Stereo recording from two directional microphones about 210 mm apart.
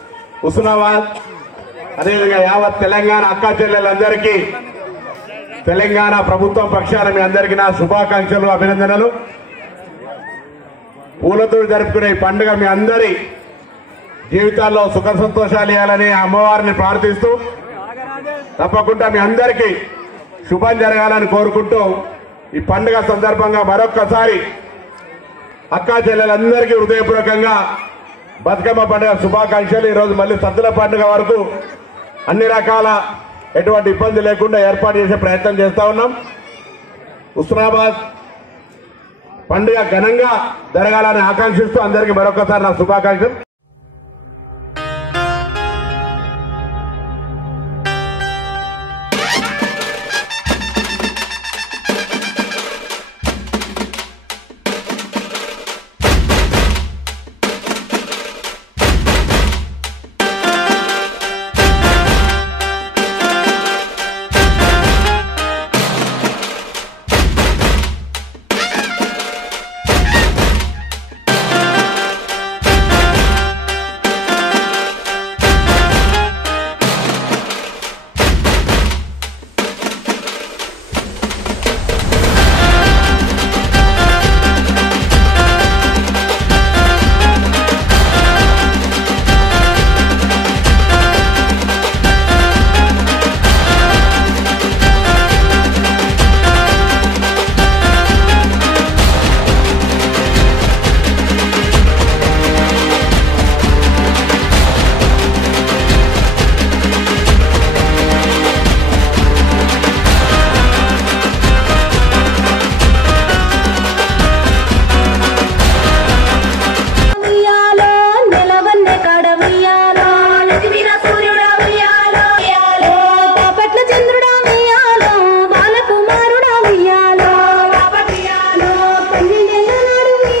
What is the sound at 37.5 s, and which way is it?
A man's voice, 15° left (ahead or behind).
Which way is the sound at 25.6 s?
15° left (ahead or behind).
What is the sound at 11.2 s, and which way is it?
A man's voice, 15° left (ahead or behind).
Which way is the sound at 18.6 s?
15° left (ahead or behind).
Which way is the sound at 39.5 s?
15° left (ahead or behind).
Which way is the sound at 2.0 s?
15° left (ahead or behind).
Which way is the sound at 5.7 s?
15° left (ahead or behind).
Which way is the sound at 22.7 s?
15° left (ahead or behind).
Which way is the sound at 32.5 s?
15° left (ahead or behind).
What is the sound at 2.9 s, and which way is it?
A man's voice, 35° left (ahead or behind).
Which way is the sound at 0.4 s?
15° left (ahead or behind).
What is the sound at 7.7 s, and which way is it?
A man's voice, 35° left (ahead or behind).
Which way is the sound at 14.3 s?
15° left (ahead or behind).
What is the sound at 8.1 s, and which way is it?
A man's voice, 15° left (ahead or behind).